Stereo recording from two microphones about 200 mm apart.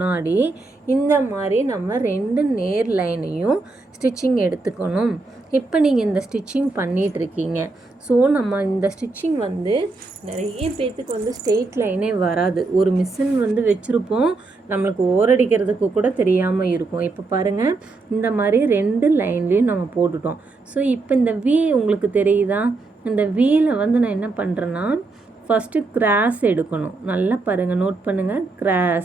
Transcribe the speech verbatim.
முன்னாடி இந்த மாதிரி நம்ம ரெண்டு நேர் லைனையும் ஸ்டிச்சிங் எடுத்துக்கணும். இப்போ நீங்கள் இந்த ஸ்டிச்சிங் பண்ணிகிட்ருக்கீங்க. ஸோ நம்ம இந்த ஸ்டிச்சிங் வந்து நிறைய பேர்த்துக்கு வந்து ஸ்ட்ரெயிட் லைனே வராது. ஒரு மிஷின் வந்து வச்சுருப்போம், நம்மளுக்கு ஓரடிக்கிறதுக்கு கூட தெரியாமல் இருக்கும். இப்போ பாருங்கள், இந்த மாதிரி ரெண்டு லைன்லேயும் நம்ம போட்டுட்டோம். ஸோ இப்போ இந்த வி உங்களுக்கு தெரியுதா? இந்த வியில் வந்து நான் என்ன பண்ணுறேன்னா, ஃபஸ்ட்டு கிராஸ் எடுக்கணும். நல்லா பாருங்கள், நோட் பண்ணுங்கள், கிராஸ்.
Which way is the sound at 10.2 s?
30° right (ahead or behind).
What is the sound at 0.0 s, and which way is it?
Speech, 10° right (ahead or behind).